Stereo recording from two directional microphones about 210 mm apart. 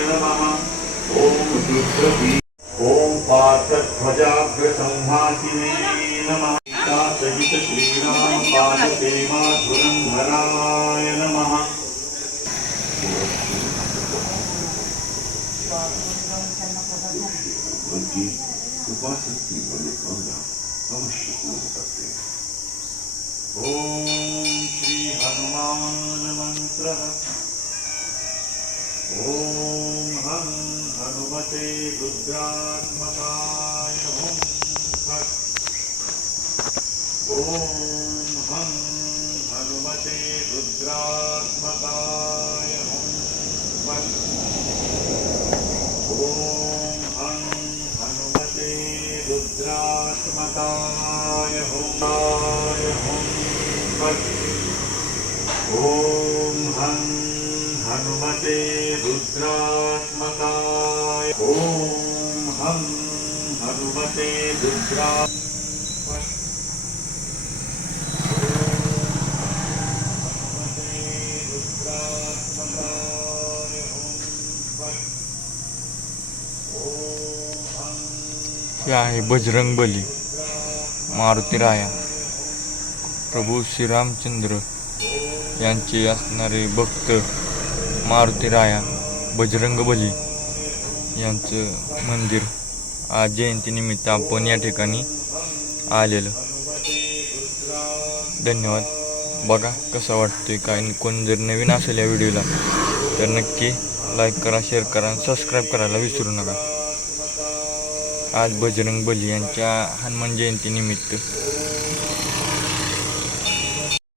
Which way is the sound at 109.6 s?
5° left (ahead or behind).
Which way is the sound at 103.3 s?
10° left (ahead or behind).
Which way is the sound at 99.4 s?
20° left (ahead or behind).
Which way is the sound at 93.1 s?
15° left (ahead or behind).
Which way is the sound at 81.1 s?
20° left (ahead or behind).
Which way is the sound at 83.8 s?
20° left (ahead or behind).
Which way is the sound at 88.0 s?
20° left (ahead or behind).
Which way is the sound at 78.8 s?
20° left (ahead or behind).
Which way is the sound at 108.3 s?
15° left (ahead or behind).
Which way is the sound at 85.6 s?
20° left (ahead or behind).